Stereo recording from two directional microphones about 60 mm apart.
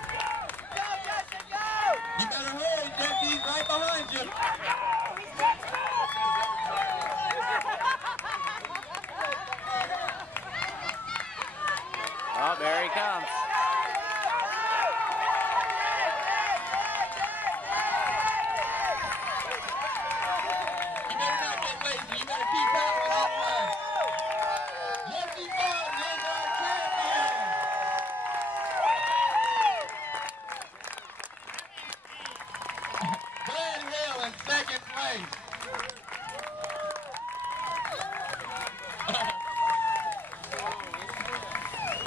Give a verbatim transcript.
You better hurry, Jeffy. Right behind you. Oh, there he comes. You better not get lazy. You better keep paddling all the way. Jeffy Martin is our champion. Glenn Hill in second place.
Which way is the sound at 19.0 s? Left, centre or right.
Left.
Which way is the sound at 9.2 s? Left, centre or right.
Left.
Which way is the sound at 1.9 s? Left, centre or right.
Left.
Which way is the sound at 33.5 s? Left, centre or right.
Centre.